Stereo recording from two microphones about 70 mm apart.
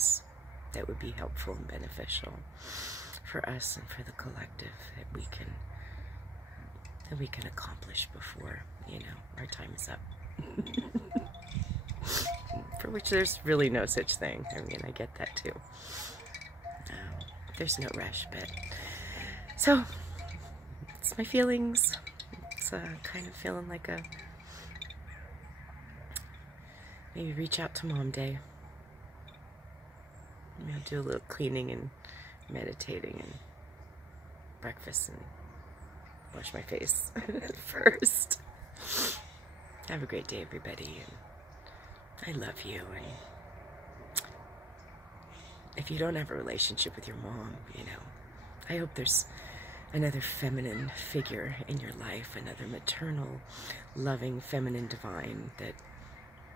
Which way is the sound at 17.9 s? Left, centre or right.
Right.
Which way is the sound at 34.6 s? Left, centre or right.
Right.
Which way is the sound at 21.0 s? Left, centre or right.
Right.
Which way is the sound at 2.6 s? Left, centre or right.
Right.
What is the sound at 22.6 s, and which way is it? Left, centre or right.
Speech, right.